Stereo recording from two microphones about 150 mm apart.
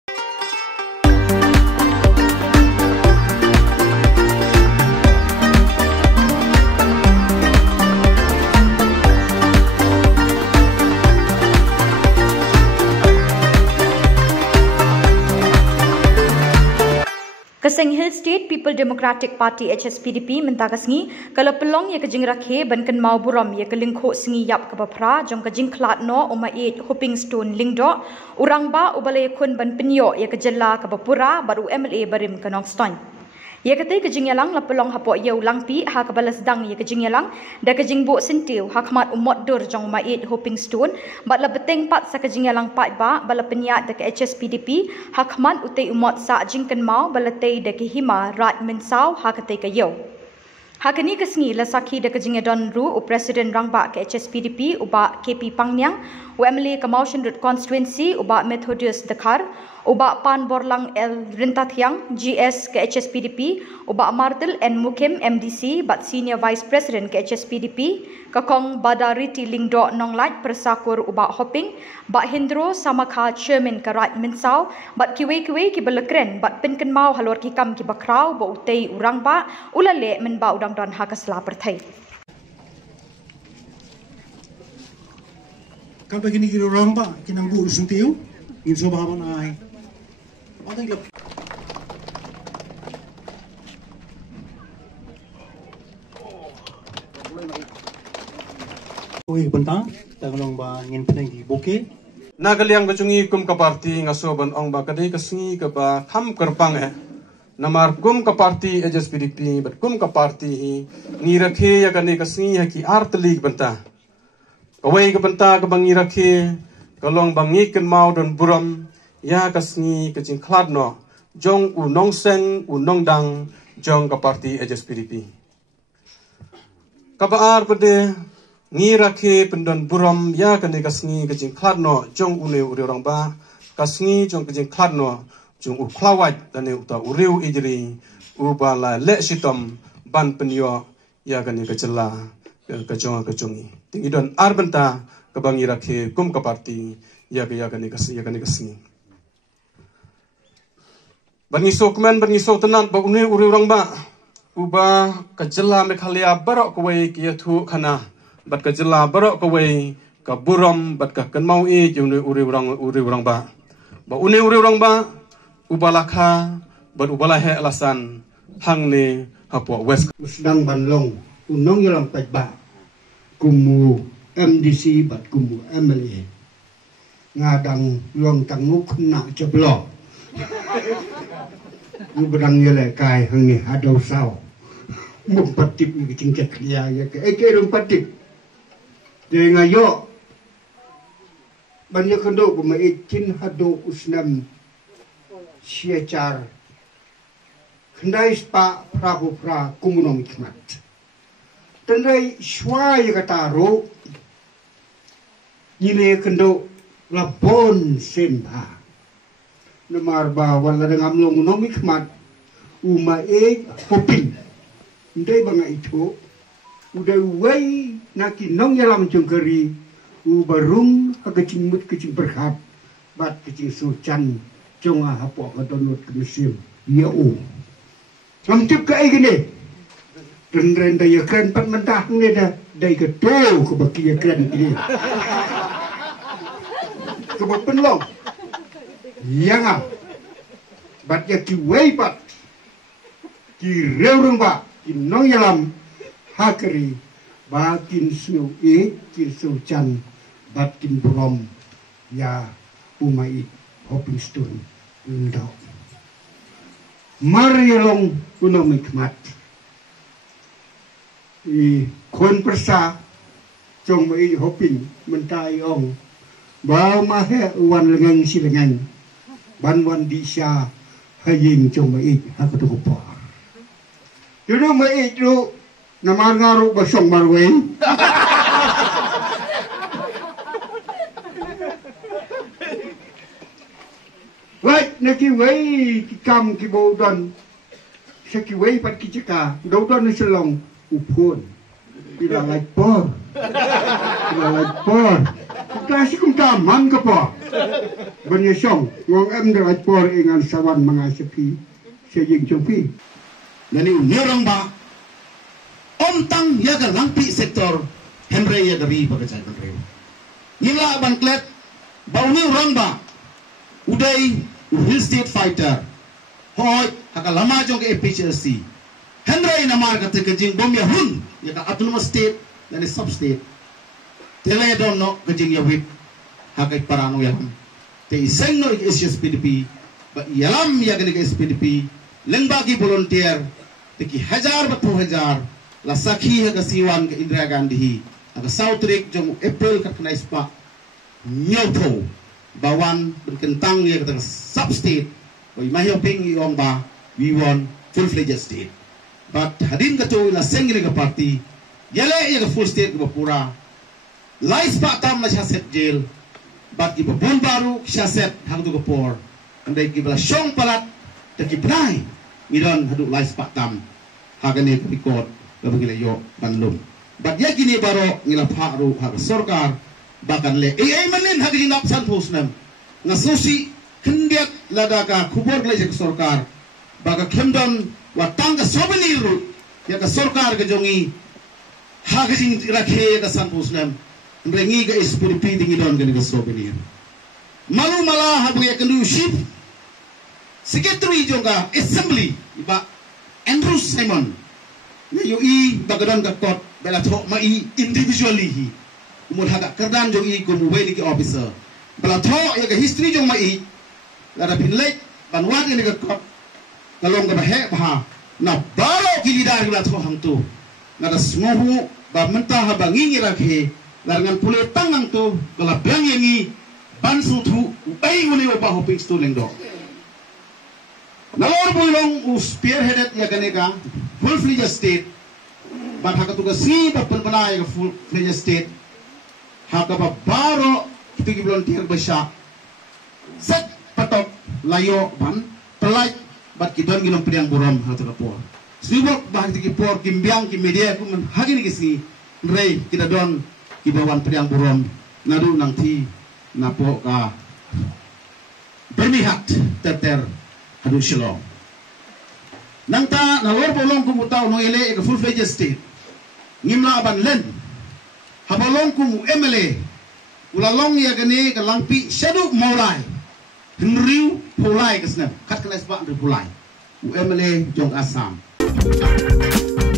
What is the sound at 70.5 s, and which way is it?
A woman's voice, 5° right (ahead or behind).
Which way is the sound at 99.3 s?
20° left (ahead or behind).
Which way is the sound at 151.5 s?
20° left (ahead or behind).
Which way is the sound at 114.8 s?
25° left (ahead or behind).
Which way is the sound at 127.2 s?
20° left (ahead or behind).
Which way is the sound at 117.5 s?
20° left (ahead or behind).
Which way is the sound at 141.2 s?
20° left (ahead or behind).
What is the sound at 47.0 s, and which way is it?
A woman's voice, 10° right (ahead or behind).